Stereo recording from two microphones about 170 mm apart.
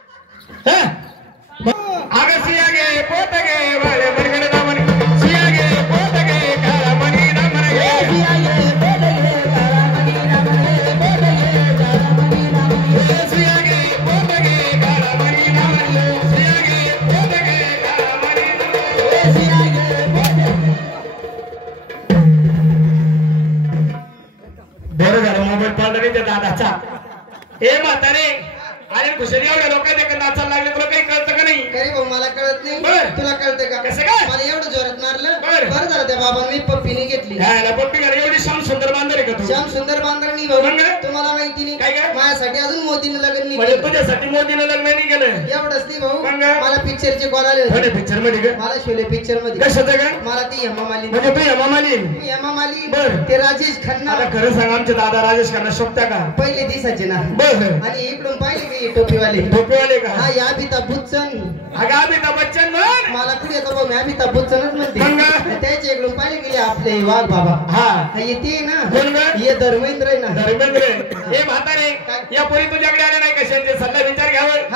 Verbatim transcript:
ಆಗ ಸಿಯಾಗೆ ಪೋಟಗೆ ಬಾಳೆ ಮರಿಗಳ ಮನೆ ಸಿಯಾಗೆ ಪೋಟಗೆ ಕಾಲ ಮನಿನ ಮನೆಗೆ ಸಿಯಾಗೆ ಪೋಟಗೆ ಕಾಲ ಮನಿನ ಮನೆಗೆ ಪೋಟಗೆ ಕಾಲ ಮನಿನ ಮನೆಗೆ ಸಿಯಾಗೆ ಪೋಟಗೆ ಕಾಲ ಮನಿನ ಮನೆಗೆ ಸಿಯಾಗೆ ಪೋಟಗೆ ಕಾಲ ಮನಿನ ಮನೆಗೆ ಸಿಯಾಗೆ ಪೋಟಗೆ बरं झालं मोबाईल पाळला नाही त्या दादाचा ए म्हातारे अरे कुशली एवढ्या लोकांच्या नाचायला लागले तुला काही कळतं का नाही काही भाऊ मला कळत नाही तुला कळतं का कसं काय मला एवढं जोरात मारलं बरं झालं त्या बाबांनी मी पप्पीने घेतली ह्याला पप्पी घाल एवढी श्याम सुंदर बांधर आहे का तू श्याम सुंदर बांधर नाही भाऊ तुम्हाला माहिती नाही काय काय माझ्यासाठी अजून मोदीने लग्न नाही केलं तुझ्यासाठी मोदीने लग्न नाही केलं एवढंच नाही भाऊ मला पिक्चरचे कॉल आले होते पिक्चर मध्ये का मला शोले पिक्चर मध्ये कशाचं का मला ती हेमा मालिनी म्हणजे तू हेमा मालिनी हेमा मालिनी बरं ते राजेश खन्ना आता खरं सांग आमचे दादा राजेश खन्ना शोभता का पहिले दिसायचे ना बरं आणि इकडून पाहिले टोपीवाले टोपीवाले का हा या अमिताभ बच्चन अगं अमिताभ बच्चन म्हण मला कुठे येतो भाऊ मी अमिताभ बच्चनच म्हणते त्याच्या इकडून पाहिले गेले आपले वाघ बाबा हा येते ना कोण ग हे धर्मेंद्र आहे ना धर्मेंद्र हे म्हातारे या पोरी तुझ्याकडे आले नाही कशाचे सल्ला विचार घ्यावर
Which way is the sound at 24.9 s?
45° right (ahead or behind).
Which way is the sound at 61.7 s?
20° right (ahead or behind).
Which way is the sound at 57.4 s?
20° right (ahead or behind).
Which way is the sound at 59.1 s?
20° right (ahead or behind).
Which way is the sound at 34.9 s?
40° right (ahead or behind).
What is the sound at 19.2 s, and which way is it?
Music, 30° right (ahead or behind).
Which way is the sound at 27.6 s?
35° right (ahead or behind).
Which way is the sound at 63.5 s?
15° right (ahead or behind).